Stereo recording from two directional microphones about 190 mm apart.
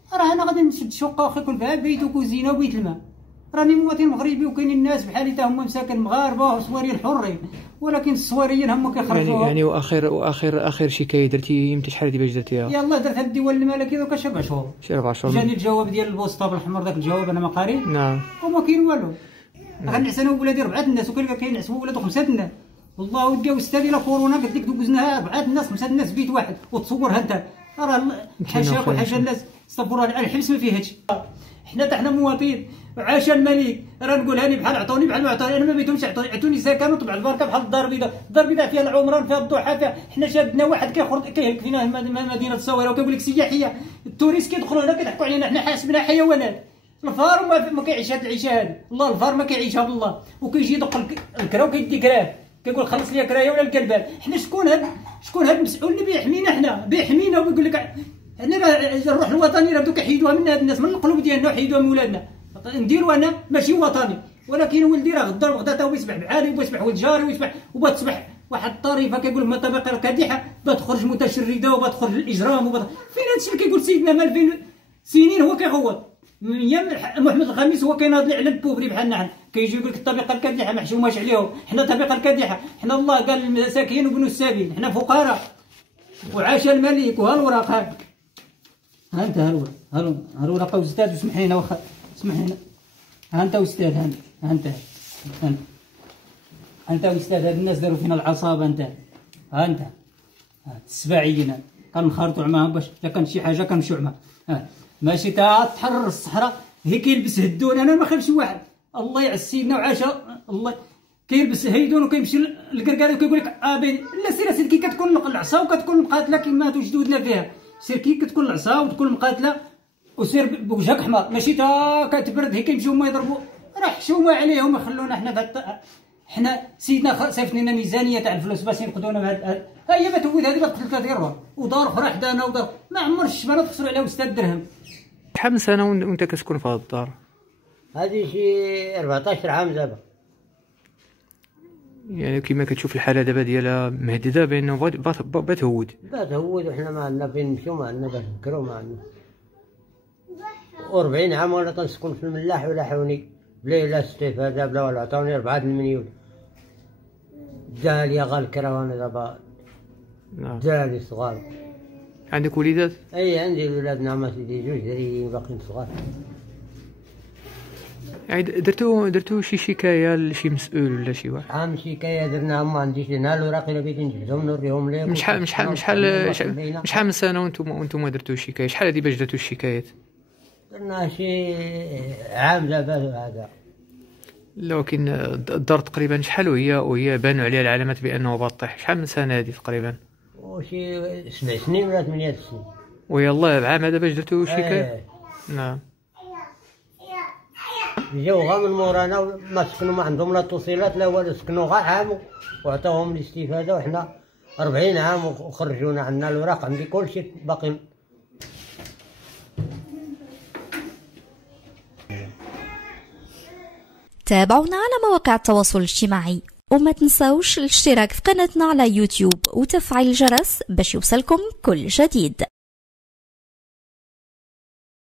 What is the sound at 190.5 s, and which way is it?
Speech, 25° right (ahead or behind).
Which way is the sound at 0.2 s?
10° right (ahead or behind).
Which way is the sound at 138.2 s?
25° right (ahead or behind).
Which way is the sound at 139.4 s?
10° right (ahead or behind).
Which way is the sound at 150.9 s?
25° right (ahead or behind).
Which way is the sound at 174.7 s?
5° right (ahead or behind).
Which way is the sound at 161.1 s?
15° right (ahead or behind).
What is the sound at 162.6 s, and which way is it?
Speech, 5° right (ahead or behind).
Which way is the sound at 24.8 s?
5° right (ahead or behind).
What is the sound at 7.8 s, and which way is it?
Speech, 10° right (ahead or behind).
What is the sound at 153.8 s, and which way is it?
Speech, 25° right (ahead or behind).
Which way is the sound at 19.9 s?
5° right (ahead or behind).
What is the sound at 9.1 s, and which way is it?
Speech, 30° right (ahead or behind).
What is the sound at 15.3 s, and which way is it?
Speech, 5° right (ahead or behind).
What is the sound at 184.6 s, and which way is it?
Speech, centre (ahead or behind).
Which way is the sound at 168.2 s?
5° right (ahead or behind).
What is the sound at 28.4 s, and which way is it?
Speech, 20° right (ahead or behind).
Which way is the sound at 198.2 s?
30° right (ahead or behind).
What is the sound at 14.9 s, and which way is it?
Speech, 30° right (ahead or behind).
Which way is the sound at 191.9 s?
10° right (ahead or behind).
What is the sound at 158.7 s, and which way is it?
Speech, 15° right (ahead or behind).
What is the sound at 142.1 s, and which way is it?
Speech, 5° right (ahead or behind).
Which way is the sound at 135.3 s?
10° right (ahead or behind).